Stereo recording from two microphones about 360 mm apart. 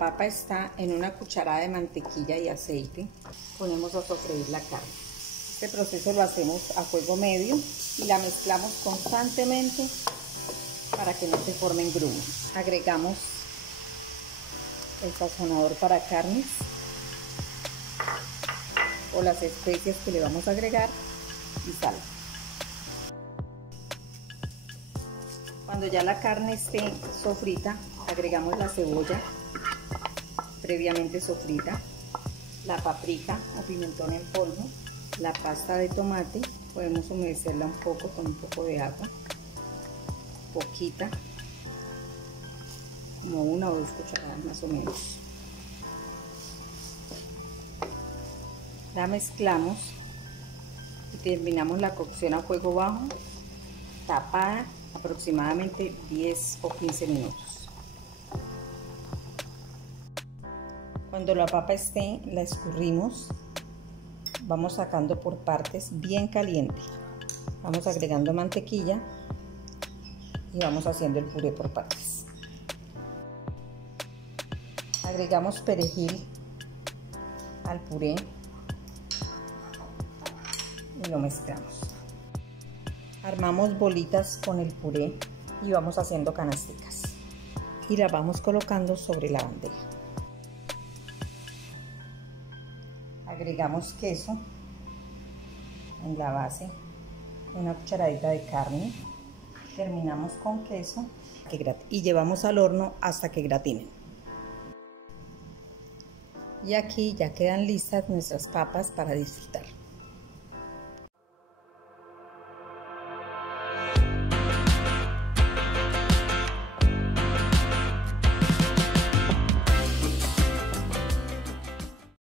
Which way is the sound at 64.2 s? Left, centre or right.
Centre.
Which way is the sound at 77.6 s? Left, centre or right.
Centre.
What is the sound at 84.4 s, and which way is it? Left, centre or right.
Speech, centre.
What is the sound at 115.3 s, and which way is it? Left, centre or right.
Music, centre.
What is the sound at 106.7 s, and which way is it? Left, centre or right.
A woman's voice, centre.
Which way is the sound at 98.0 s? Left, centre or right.
Centre.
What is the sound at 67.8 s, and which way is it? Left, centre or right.
A woman's voice, centre.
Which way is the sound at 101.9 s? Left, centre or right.
Centre.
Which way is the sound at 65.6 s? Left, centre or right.
Centre.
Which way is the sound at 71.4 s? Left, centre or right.
Centre.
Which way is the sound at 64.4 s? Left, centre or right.
Centre.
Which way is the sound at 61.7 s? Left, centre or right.
Centre.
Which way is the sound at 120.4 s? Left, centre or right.
Centre.